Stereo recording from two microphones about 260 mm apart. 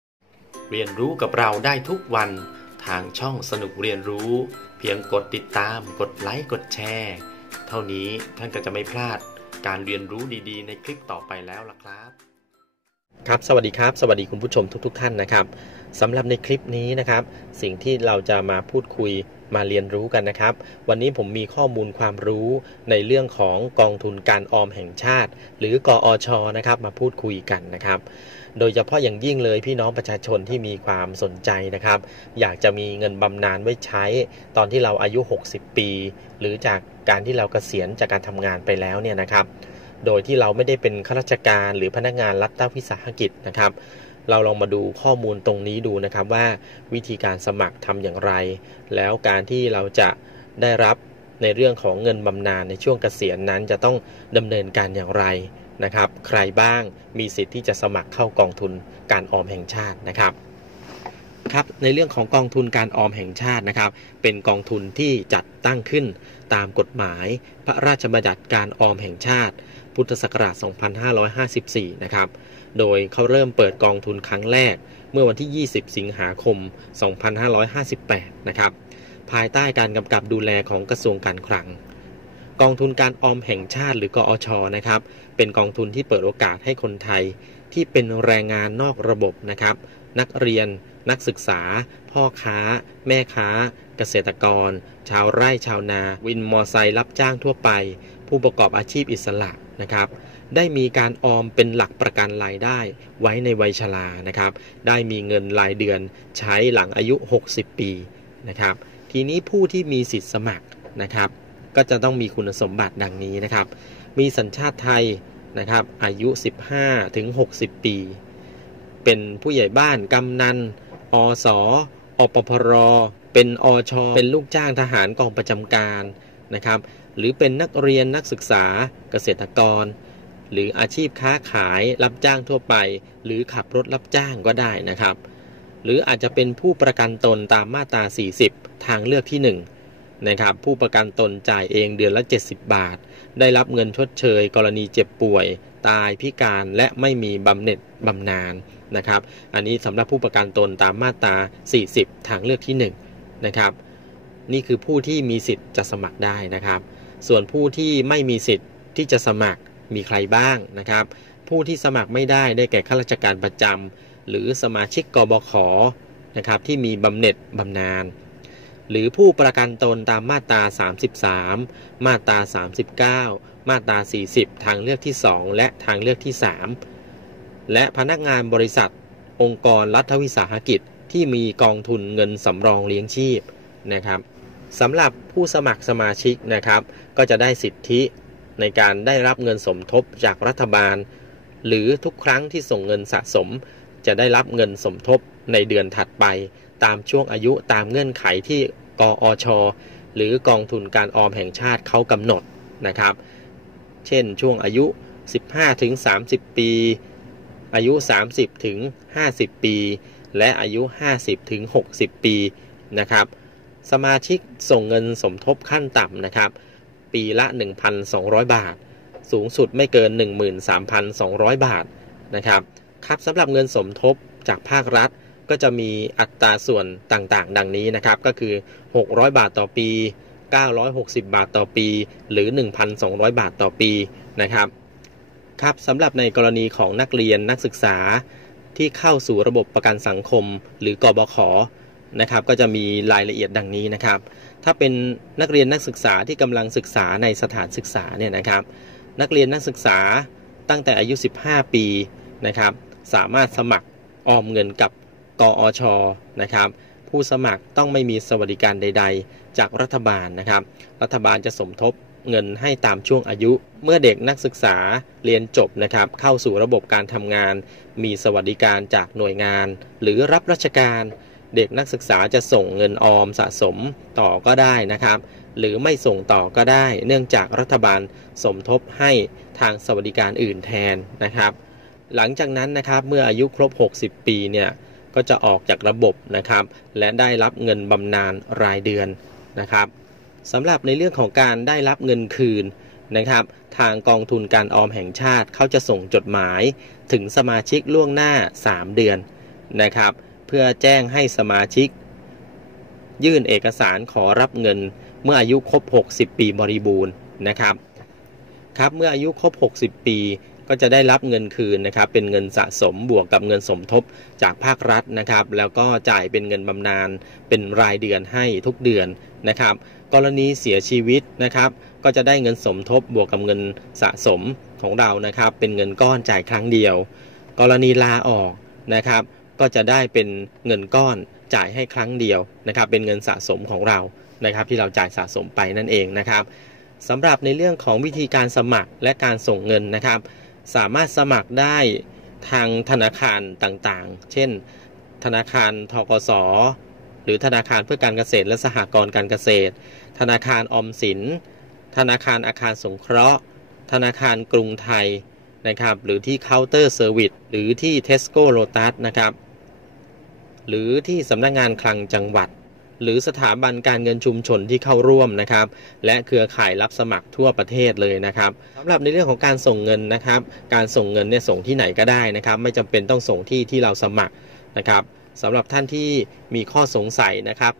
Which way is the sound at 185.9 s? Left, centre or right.
Right.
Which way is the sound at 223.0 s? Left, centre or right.
Right.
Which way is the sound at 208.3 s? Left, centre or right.
Right.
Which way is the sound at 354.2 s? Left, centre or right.
Right.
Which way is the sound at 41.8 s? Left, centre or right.
Right.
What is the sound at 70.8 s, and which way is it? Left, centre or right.
A man's voice, right.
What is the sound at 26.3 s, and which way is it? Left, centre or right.
Speech, right.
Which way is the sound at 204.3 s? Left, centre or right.
Right.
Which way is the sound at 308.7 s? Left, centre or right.
Right.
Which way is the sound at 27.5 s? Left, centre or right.
Right.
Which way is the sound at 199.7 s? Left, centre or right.
Right.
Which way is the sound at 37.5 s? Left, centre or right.
Right.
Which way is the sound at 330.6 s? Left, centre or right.
Right.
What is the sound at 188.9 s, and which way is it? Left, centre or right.
A man's voice, right.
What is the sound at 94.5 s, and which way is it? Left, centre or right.
A man's voice, right.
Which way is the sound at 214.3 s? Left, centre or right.
Right.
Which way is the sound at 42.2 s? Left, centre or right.
Right.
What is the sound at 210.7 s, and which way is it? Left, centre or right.
Speech, right.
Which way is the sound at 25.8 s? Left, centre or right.
Right.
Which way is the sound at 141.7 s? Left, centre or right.
Right.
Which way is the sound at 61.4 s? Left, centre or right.
Right.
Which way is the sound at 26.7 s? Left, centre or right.
Right.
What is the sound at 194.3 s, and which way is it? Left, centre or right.
Speech, right.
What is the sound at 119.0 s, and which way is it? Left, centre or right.
Speech, right.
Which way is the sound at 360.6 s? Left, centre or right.
Right.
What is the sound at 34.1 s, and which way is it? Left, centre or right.
Speech, right.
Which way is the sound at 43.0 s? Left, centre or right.
Right.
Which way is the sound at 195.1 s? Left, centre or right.
Right.